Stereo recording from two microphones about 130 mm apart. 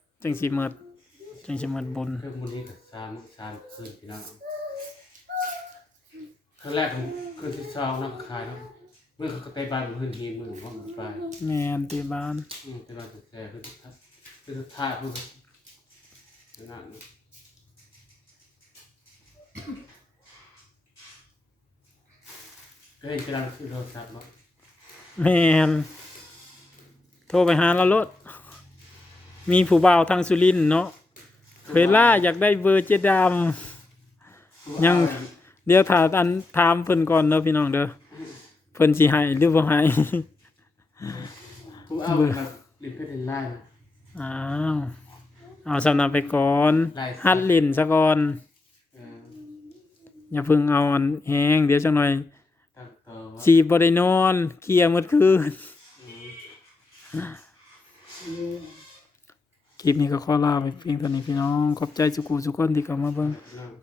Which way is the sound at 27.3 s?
5° left (ahead or behind).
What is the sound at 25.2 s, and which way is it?
Speech, 10° left (ahead or behind).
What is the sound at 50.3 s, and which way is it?
Speech, 20° left (ahead or behind).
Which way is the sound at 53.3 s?
20° left (ahead or behind).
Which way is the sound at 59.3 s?
25° left (ahead or behind).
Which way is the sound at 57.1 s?
15° left (ahead or behind).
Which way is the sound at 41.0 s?
25° left (ahead or behind).